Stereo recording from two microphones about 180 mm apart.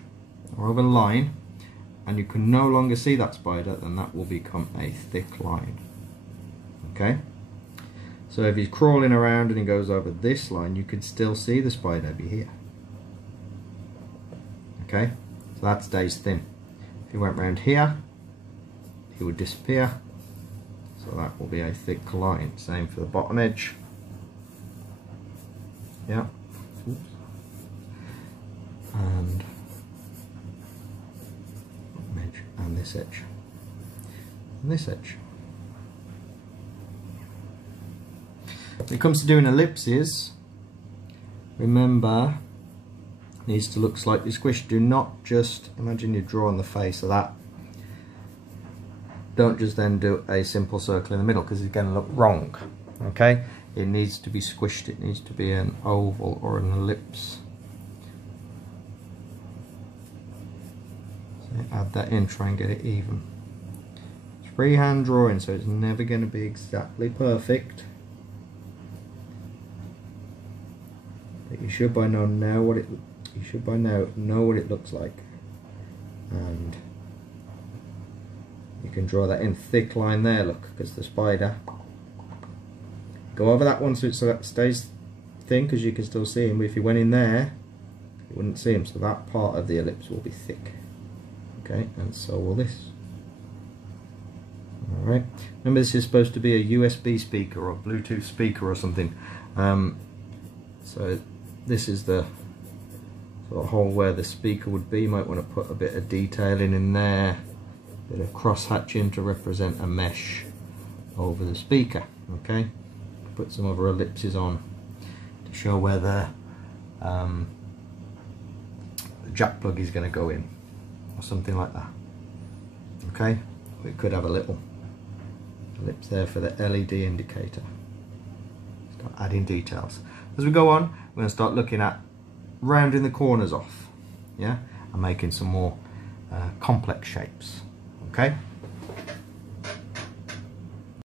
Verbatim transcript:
or of a line, and you can no longer see that spider, then that will become a thick line. Okay? So if he's crawling around and he goes over this line, you can still see the spider over here. Okay? So that stays thin. If he went round here, he would disappear. So that will be a thick line. Same for the bottom edge. Yeah. Oops. And bottom edge and this edge. And this edge. When it comes to doing ellipses, remember, it needs to look slightly squished. Do not just imagine you draw on the face of that. Don't just then do a simple circle in the middle, because it's going to look wrong. Okay, it needs to be squished. It needs to be an oval or an ellipse. So add that in, try and get it even. It's freehand drawing, so it's never going to be exactly perfect. But you should by now know what it. You should by now know what it looks like, and you can draw that in. Thick line there. Look, because the spider. Go over that one so it stays thin, because you can still see him. But if you went in there, you wouldn't see him. So that part of the ellipse will be thick. Okay, and so will this. All right. Remember, this is supposed to be a U S B speaker or a Bluetooth speaker or something. Um, so this is the sort of hole where the speaker would be. You might want to put a bit of detailing in there, a bit of cross hatching to represent a mesh over the speaker. Okay, put some other ellipses on to show where the, um, the jack plug is going to go in, or something like that. Okay, we could have a little ellipse there for the L E D indicator. Start adding details. As we go on, we're going to start looking at rounding the corners off, yeah, and making some more uh, complex shapes. Okay.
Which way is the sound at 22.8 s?
5° left (ahead or behind).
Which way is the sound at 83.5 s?
25° left (ahead or behind).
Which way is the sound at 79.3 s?
20° left (ahead or behind).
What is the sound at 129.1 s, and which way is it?
Speech, 15° left (ahead or behind).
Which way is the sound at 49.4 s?
20° left (ahead or behind).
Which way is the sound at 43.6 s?
25° left (ahead or behind).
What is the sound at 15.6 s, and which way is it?
Speech, 30° left (ahead or behind).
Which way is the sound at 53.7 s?
20° left (ahead or behind).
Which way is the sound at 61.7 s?
15° left (ahead or behind).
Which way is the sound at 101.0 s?
10° left (ahead or behind).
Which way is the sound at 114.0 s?
20° left (ahead or behind).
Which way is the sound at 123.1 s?
10° left (ahead or behind).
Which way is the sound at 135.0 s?
10° left (ahead or behind).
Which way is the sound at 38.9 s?
30° left (ahead or behind).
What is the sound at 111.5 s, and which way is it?
Speech, 20° left (ahead or behind).